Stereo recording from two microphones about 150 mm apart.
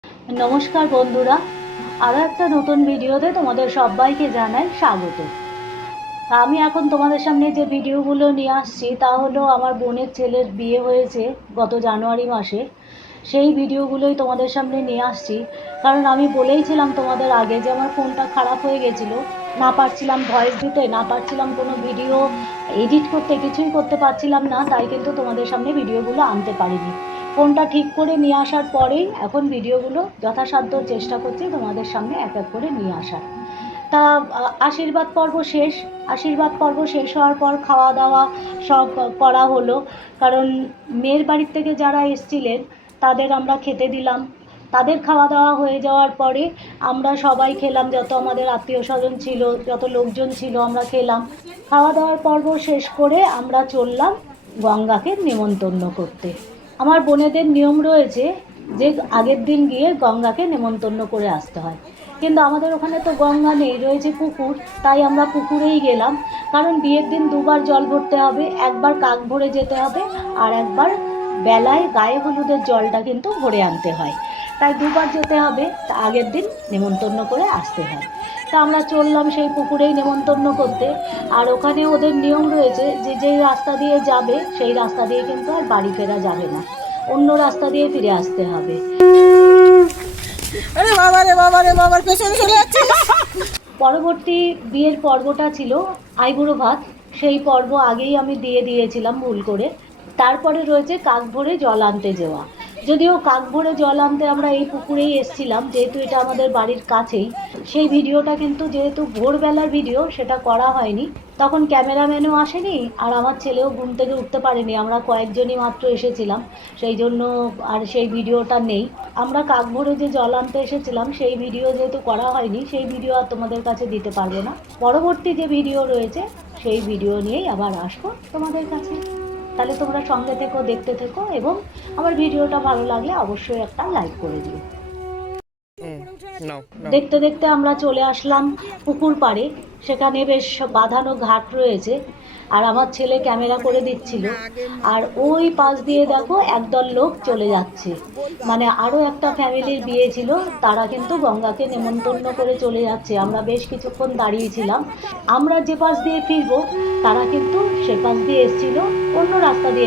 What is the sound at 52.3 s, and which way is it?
A woman's voice, 40° right (ahead or behind).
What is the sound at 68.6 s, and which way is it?
A woman's voice, 40° right (ahead or behind).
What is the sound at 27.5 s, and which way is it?
A woman's voice, 50° right (ahead or behind).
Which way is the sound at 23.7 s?
40° right (ahead or behind).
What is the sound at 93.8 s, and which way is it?
A woman's voice, 45° right (ahead or behind).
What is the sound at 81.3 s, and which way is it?
A woman's voice, 50° right (ahead or behind).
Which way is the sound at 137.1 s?
50° right (ahead or behind).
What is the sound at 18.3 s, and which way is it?
A woman's voice, 50° right (ahead or behind).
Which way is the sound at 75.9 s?
50° right (ahead or behind).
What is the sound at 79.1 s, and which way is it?
A woman's voice, 45° right (ahead or behind).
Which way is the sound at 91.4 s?
20° left (ahead or behind).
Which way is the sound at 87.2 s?
45° right (ahead or behind).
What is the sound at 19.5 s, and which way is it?
A woman's voice, 30° right (ahead or behind).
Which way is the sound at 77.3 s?
35° right (ahead or behind).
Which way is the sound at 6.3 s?
40° right (ahead or behind).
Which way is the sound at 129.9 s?
45° right (ahead or behind).